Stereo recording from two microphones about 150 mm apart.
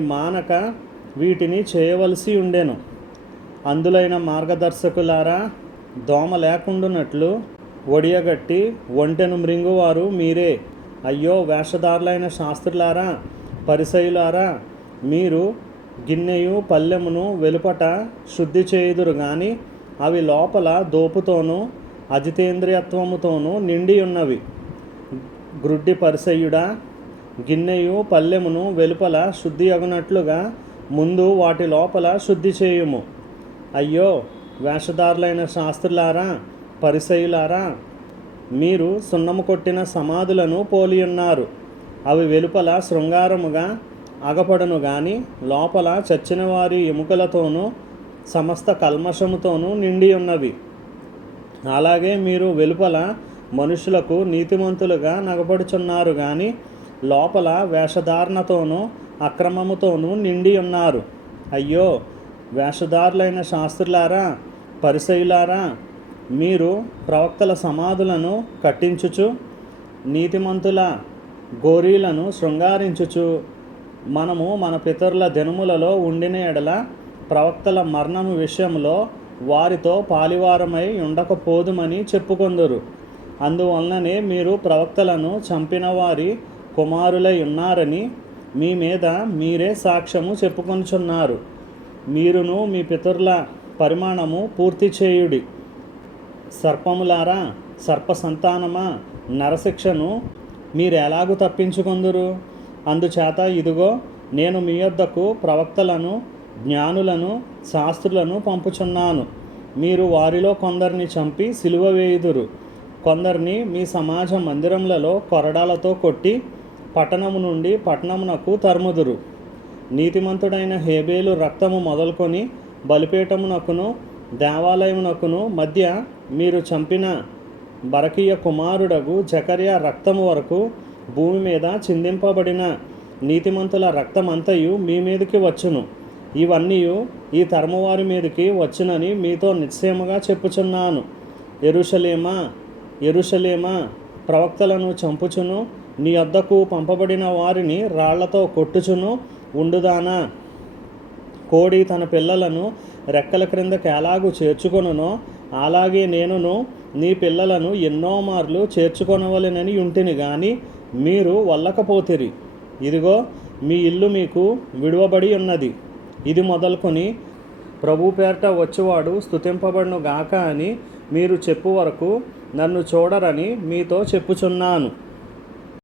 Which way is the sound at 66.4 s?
40° right (ahead or behind).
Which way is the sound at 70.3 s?
40° right (ahead or behind).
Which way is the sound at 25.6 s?
35° right (ahead or behind).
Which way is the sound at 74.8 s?
50° right (ahead or behind).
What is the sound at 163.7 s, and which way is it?
Speech, 35° right (ahead or behind).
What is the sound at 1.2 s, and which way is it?
Speech, 30° right (ahead or behind).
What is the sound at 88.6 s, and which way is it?
Speech, 35° right (ahead or behind).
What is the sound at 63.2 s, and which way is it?
Speech, 40° right (ahead or behind).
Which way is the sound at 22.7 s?
40° right (ahead or behind).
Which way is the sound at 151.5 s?
40° right (ahead or behind).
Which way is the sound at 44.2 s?
40° right (ahead or behind).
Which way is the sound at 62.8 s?
60° right (ahead or behind).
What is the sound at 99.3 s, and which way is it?
Speech, 35° right (ahead or behind).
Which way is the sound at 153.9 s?
40° right (ahead or behind).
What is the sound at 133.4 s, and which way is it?
Speech, 25° right (ahead or behind).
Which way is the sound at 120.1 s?
35° right (ahead or behind).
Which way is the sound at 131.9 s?
35° right (ahead or behind).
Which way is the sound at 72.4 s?
25° right (ahead or behind).